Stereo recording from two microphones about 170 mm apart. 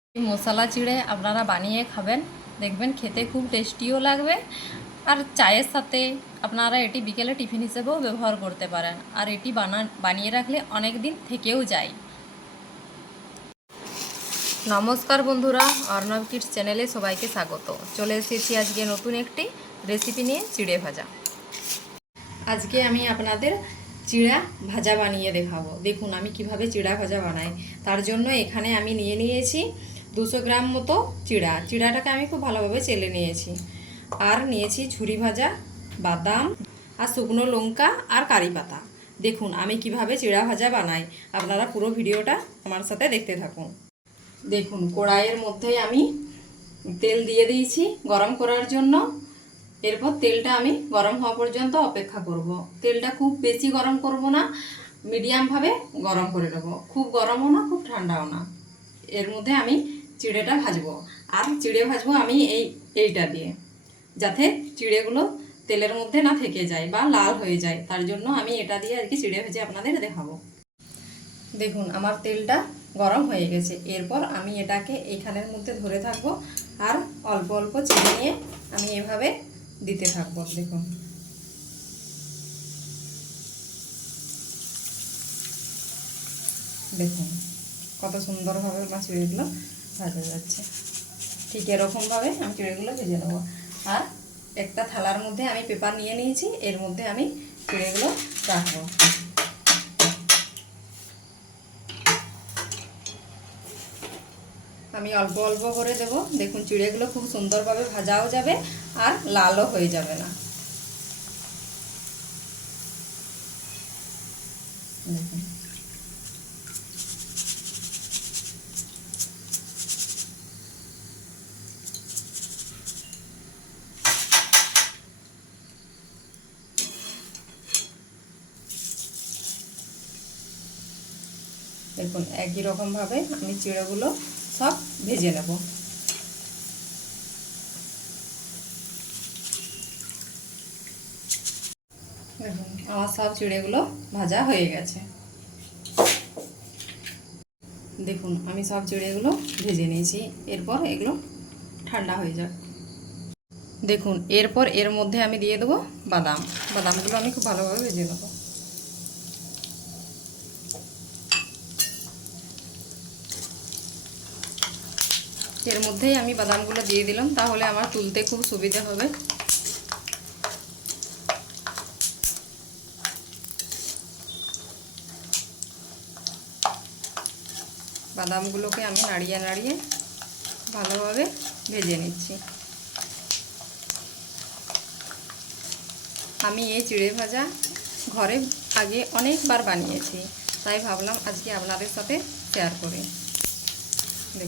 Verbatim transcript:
এই মশলা চিড়ে আপনারা বানিয়ে খাবেন, দেখবেন খেতে খুব টেস্টিও লাগবে। আর চায়ের সাথে আপনারা এটি বিকেলে টিফিন হিসেবেও ব্যবহার করতে পারেন। আর এটি বানা বানিয়ে রাখলে অনেক দিন থেকেও যায়। নমস্কার বন্ধুরা, অর্ণব কিডস চ্যানেলে সবাইকে স্বাগত। চলে এসেছি আজকে নতুন একটি রেসিপি নিয়ে, চিড়ে ভাজা। আজকে আমি আপনাদের চিড়া ভাজা বানিয়ে দেখাবো। দেখুন আমি কিভাবে চিড়া ভাজা বানাই। তার জন্য এখানে আমি নিয়ে নিয়েছি দুশো গ্রাম মতো চিড়া। চিড়াটাকে আমি খুব ভালোভাবে চেলে নিয়েছি। আর নিয়েছি ঝুরি ভাজা, বাদাম আর শুকনো লঙ্কা আর কারি পাতা। দেখুন আমি কিভাবে চিড়া ভাজা বানাই, আপনারা পুরো ভিডিওটা আমার সাথে দেখতে থাকুন। দেখুন কড়াইয়ের মধ্যে আমি তেল দিয়ে দিয়েছি গরম করার জন্য। এরপর তেলটা আমি গরম হওয়া পর্যন্ত অপেক্ষা করব। তেলটা খুব বেশি গরম করব না, মিডিয়ামভাবে গরম করে নেব। খুব গরমও না, খুব ঠান্ডাও না। এর মধ্যে আমি চিড়েটা ভাজবো। আর চিড়ে ভাজবো আমি এই এইটা দিয়ে, যাতে চিড়েগুলো তেলের মধ্যে না থেকে যায় বা লাল হয়ে যায়। তার জন্য আমি এটা দিয়ে আর কি চিড়ে ভেজে আপনাদের দেখাবো। দেখুন আমার তেলটা গরম হয়ে গেছে। এরপর আমি এটাকে এইখানের মধ্যে ধরে থাকবো আর অল্প অল্প চিড়ে নিয়ে আমি এভাবে দিতে থাকবো। দেখুন দেখুন কত সুন্দরভাবে আমার চিড়েগুলো ভাজা যাচ্ছে। ঠিক এরকমভাবে আমি চিড়েগুলো ভেজে নেবো। আর একটা থালার মধ্যে আমি পেপার নিয়ে নিয়েছি, এর মধ্যে আমি চিড়েগুলো রাখবো। আমি অল্প অল্প করে দেব। দেখুন চিড়েগুলো খুব সুন্দরভাবে ভাজাও যাবে আর লালও হয়ে যাবে না। দেখুন দেখুন একই রকমভাবে আমি চিড়েগুলো সব ভেজে নেব। দেখুন আমার সব চিড়েগুলো ভাজা হয়ে গেছে। দেখুন আমি সব চিড়েগুলো ভেজে নিয়েছি। এরপর এগুলো ঠান্ডা হয়ে যাক। দেখুন এরপর এর মধ্যে আমি দিয়ে দেবো বাদাম। বাদামগুলো আমি খুব ভালোভাবে ভেজে নেব। এর মধ্যেই আমি বাদামগুলো দিয়ে দিলাম, তাহলে আমার তুলতে খুব সুবিধা হবে। বাদামগুলোকে আমি নাড়িয়ে নাড়িয়ে ভালোভাবে ভেজে নিচ্ছি। আমি এই চিড়ে ভাজা ঘরে আগে অনেকবার বানিয়েছি, তাই ভাবলাম আজকে আপনাদের সাথে শেয়ার করি। দেখুন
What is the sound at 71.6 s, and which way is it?
A woman's voice, 50° right (ahead or behind).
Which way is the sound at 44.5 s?
35° right (ahead or behind).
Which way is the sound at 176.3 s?
Centre (ahead or behind).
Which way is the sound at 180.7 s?
65° right (ahead or behind).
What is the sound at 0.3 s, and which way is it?
Speech, 30° left (ahead or behind).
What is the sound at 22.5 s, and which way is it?
A woman's voice, 50° right (ahead or behind).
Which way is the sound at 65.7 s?
30° right (ahead or behind).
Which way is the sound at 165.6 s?
65° right (ahead or behind).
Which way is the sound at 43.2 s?
45° right (ahead or behind).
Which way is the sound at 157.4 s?
70° right (ahead or behind).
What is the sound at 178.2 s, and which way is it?
Speech, 70° right (ahead or behind).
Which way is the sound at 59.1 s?
30° right (ahead or behind).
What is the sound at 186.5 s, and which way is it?
Stir, 65° right (ahead or behind).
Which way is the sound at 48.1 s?
30° right (ahead or behind).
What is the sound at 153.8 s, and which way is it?
Speech, 65° right (ahead or behind).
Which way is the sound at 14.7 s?
Centre (ahead or behind).